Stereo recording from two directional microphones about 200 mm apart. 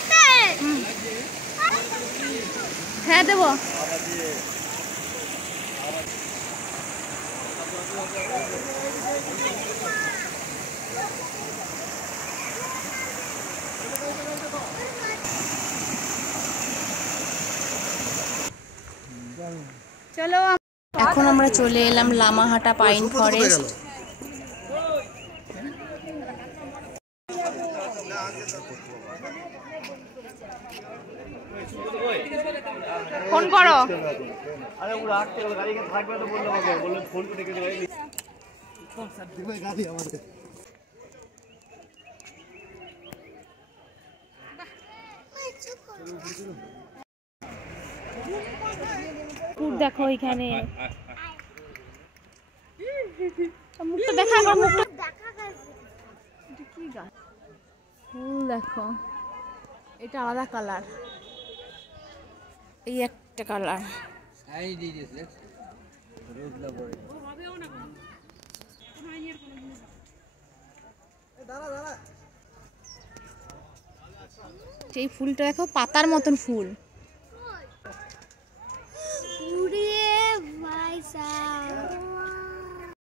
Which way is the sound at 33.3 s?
5° right (ahead or behind).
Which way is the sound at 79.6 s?
55° right (ahead or behind).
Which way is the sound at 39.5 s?
30° left (ahead or behind).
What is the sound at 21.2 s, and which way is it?
A woman's voice, 25° left (ahead or behind).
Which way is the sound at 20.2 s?
15° left (ahead or behind).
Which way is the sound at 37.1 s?
45° left (ahead or behind).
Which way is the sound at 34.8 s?
25° left (ahead or behind).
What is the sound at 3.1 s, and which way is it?
Speech, centre (ahead or behind).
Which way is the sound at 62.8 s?
10° left (ahead or behind).